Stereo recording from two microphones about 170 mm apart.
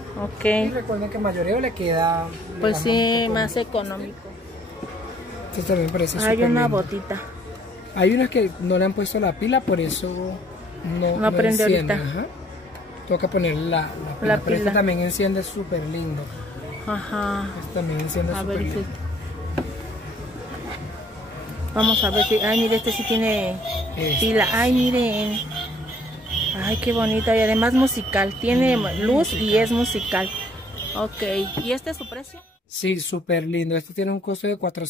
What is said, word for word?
Ok. Y recuerden que mayoreo le queda... Pues sí, más económico. Esto también parece súper lindo. Hay una botita. Hay unas que no le han puesto la pila, por eso no, no, no prende enciende. Ahorita. Ajá. Toca poner la, la pila. La Pero este también enciende súper lindo. Ajá. Este también enciende súper lindo. Si... Vamos a ver si... Ay, mire, este sí tiene este. pila. Ay, miren. Ay, qué bonita. Y además musical. Tiene mm, luz musical. Y es musical. Ok. ¿Y este es su precio? Sí, súper lindo. Este tiene un costo de cuatrocientos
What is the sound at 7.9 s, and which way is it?
Speech, 90° left.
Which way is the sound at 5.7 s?
90° left.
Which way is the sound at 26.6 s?
10° right (ahead or behind).